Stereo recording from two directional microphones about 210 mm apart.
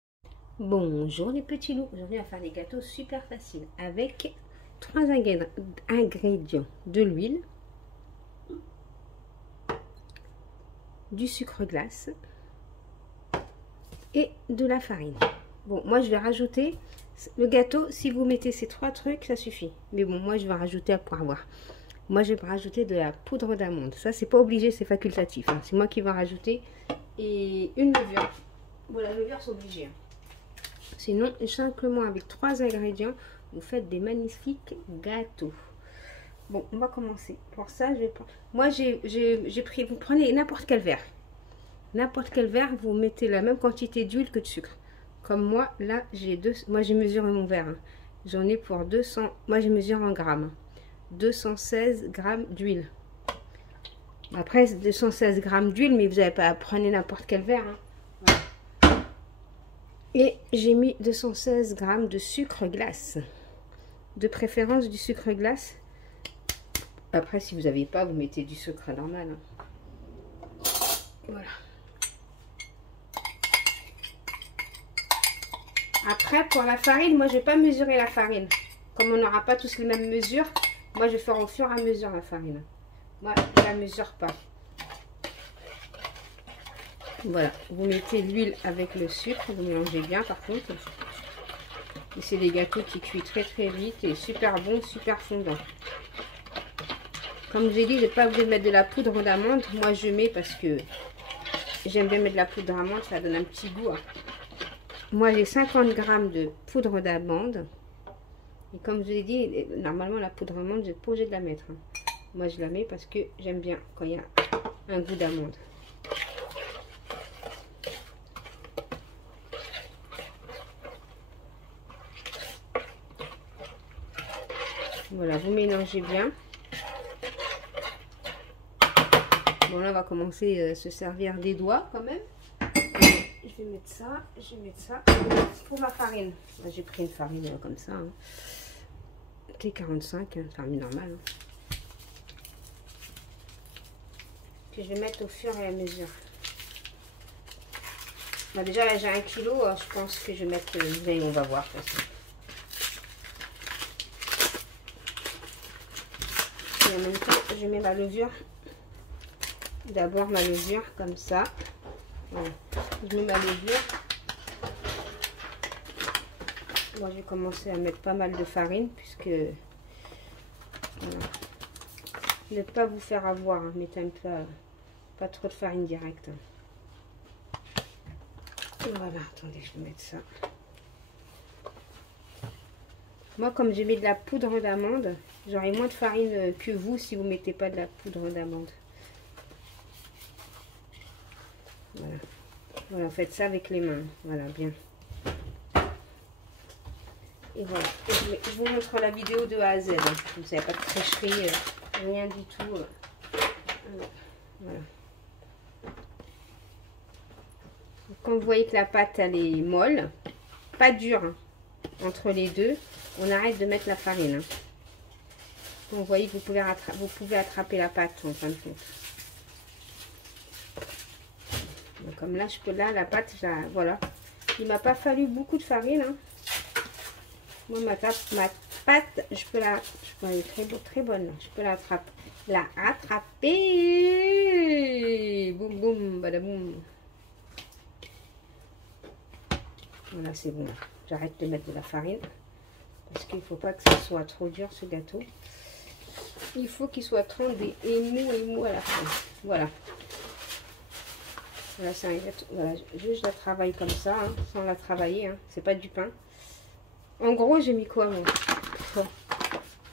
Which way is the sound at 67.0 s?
60° left (ahead or behind).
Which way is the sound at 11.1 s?
45° left (ahead or behind).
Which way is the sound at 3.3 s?
45° left (ahead or behind).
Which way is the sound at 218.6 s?
40° left (ahead or behind).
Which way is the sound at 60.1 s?
55° left (ahead or behind).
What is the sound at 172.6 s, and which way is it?
Speech, 55° left (ahead or behind).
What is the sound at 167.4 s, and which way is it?
Speech, 55° left (ahead or behind).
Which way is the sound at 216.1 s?
55° left (ahead or behind).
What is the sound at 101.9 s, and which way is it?
Speech, 55° left (ahead or behind).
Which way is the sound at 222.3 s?
55° left (ahead or behind).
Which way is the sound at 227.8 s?
55° left (ahead or behind).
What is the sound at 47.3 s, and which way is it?
A woman's voice, 55° left (ahead or behind).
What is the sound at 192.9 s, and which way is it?
A woman's voice, 50° left (ahead or behind).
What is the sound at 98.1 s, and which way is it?
Speech, 55° left (ahead or behind).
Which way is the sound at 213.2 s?
55° left (ahead or behind).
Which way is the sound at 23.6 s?
40° left (ahead or behind).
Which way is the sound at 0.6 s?
30° left (ahead or behind).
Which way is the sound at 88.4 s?
60° left (ahead or behind).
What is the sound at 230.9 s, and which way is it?
Speech, 55° left (ahead or behind).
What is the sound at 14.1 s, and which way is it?
Speech, 50° left (ahead or behind).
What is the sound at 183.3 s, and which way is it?
Speech, 55° left (ahead or behind).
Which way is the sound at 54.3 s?
60° left (ahead or behind).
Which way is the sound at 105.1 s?
50° left (ahead or behind).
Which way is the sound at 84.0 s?
50° left (ahead or behind).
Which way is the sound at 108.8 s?
55° left (ahead or behind).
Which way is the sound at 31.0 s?
45° left (ahead or behind).